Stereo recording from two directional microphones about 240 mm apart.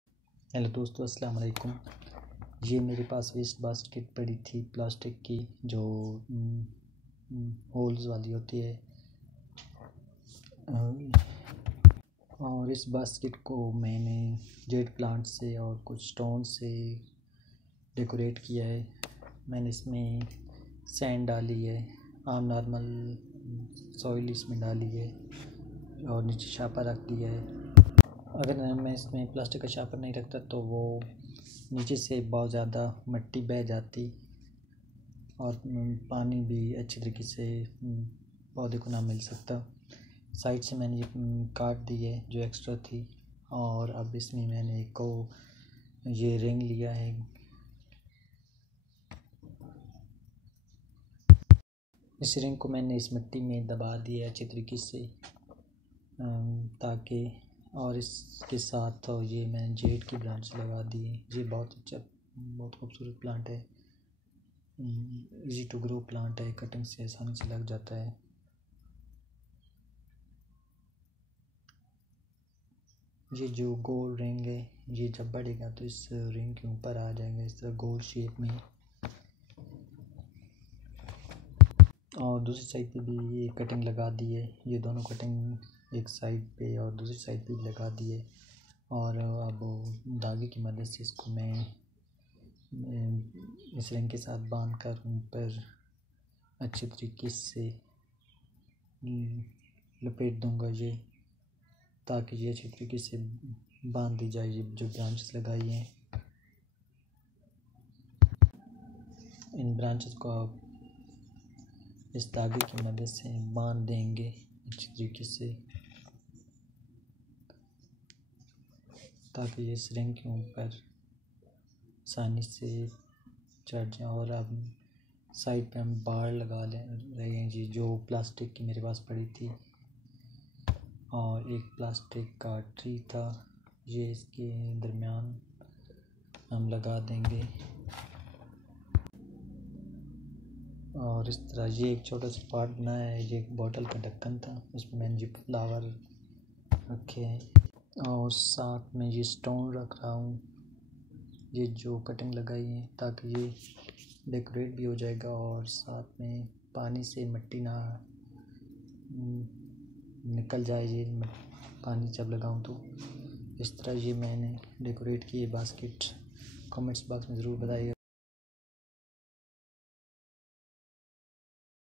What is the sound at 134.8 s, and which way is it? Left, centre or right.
Speech, right.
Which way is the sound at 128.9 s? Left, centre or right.
Right.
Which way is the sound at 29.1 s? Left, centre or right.
Right.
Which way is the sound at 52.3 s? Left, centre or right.
Right.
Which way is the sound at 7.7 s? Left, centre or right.
Right.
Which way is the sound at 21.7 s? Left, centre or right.
Right.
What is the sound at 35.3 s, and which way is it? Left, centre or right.
Speech, right.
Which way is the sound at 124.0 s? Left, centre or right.
Right.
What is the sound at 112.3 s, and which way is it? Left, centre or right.
Speech, right.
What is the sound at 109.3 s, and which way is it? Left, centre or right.
Speech, right.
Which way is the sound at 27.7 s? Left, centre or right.
Right.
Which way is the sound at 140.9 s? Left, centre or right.
Right.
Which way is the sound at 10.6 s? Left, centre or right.
Right.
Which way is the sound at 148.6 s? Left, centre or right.
Right.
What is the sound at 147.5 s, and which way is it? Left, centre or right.
Clicking, right.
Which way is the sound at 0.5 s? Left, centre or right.
Right.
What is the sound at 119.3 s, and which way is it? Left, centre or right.
Speech, right.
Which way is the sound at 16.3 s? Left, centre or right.
Centre.